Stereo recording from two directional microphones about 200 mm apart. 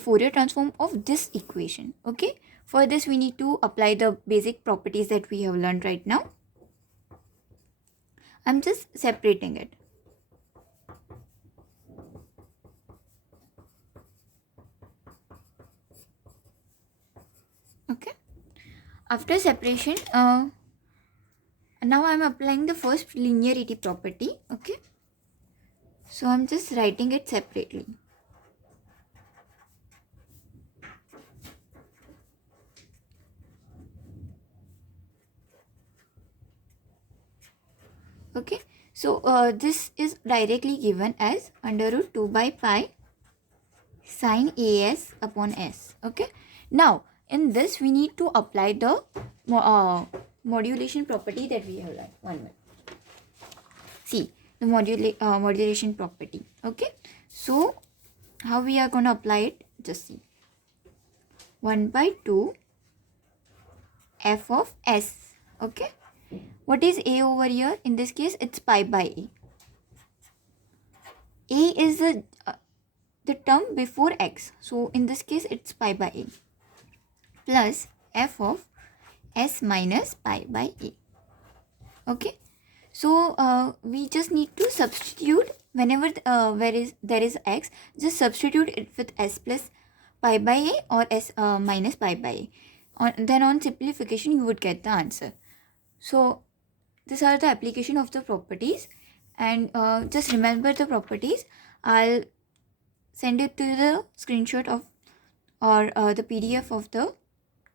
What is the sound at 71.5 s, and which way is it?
A woman's voice, 40° right (ahead or behind).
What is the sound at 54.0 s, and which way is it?
A woman's voice, 50° right (ahead or behind).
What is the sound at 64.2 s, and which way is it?
A woman's voice, 40° right (ahead or behind).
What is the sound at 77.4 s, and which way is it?
A woman's voice, 40° right (ahead or behind).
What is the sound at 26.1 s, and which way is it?
A woman's voice, 40° right (ahead or behind).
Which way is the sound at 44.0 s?
40° right (ahead or behind).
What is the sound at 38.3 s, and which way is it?
A woman's voice, 40° right (ahead or behind).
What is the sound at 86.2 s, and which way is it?
A woman's voice, 40° right (ahead or behind).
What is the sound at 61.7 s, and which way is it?
A woman's voice, 40° right (ahead or behind).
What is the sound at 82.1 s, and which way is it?
A woman's voice, 45° right (ahead or behind).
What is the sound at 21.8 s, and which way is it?
Speech, 50° right (ahead or behind).